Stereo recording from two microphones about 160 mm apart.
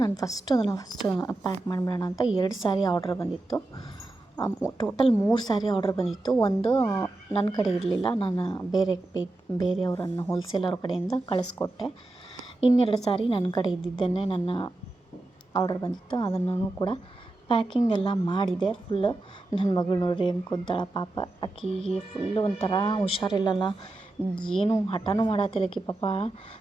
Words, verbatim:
ನಾನು ಫಸ್ಟು ಅದನ್ನು first pack ಮಾಡಿಬಿಡೋಣ ಅಂತ ಎರಡು ಸ್ಯಾರಿ ಆರ್ಡ್ರ್ ಬಂದಿತ್ತು. ಟೋಟಲ್ ಮೂರು ಸ್ಯಾರಿ ಆರ್ಡ್ರ್ ಬಂದಿತ್ತು. ಒಂದು ನನ್ನ ಕಡೆ ಇರಲಿಲ್ಲ, ನಾನು ಬೇರೆ ಬೇರೆಯವರನ್ನು ಹೋಲ್ಸೇಲರ್ ಕಡೆಯಿಂದ ಕಳಿಸ್ಕೊಟ್ಟೆ. ಇನ್ನೆರಡು ಸ್ಯಾರಿ ನನ್ನ ಕಡೆ ಇದ್ದಿದ್ದನ್ನೇ ನನ್ನ ಆರ್ಡರ್ ಬಂದಿತ್ತು. ಅದನ್ನು ಕೂಡ ಪ್ಯಾಕಿಂಗ್ ಎಲ್ಲ ಮಾಡಿದೆ. ಫುಲ್ ನನ್ನ ಮಗಳು ನೋಡ್ರಿ ಹೆಂಗೆ ಕುಂತಾಳ ಪಾಪ. ಆಕೆಗೆ ಫುಲ್ಲು ಒಂಥರ ಹುಷಾರಿಲ್ಲಲ್ಲ, ಏನು ಹಠನೂ ಮಾಡತ್ತಿಲ್ಲ ಆಕೆ ಪಾಪ.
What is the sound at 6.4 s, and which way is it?
A woman's voice, 25° left (ahead or behind).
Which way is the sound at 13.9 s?
30° left (ahead or behind).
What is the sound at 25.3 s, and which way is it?
Speech, 35° left (ahead or behind).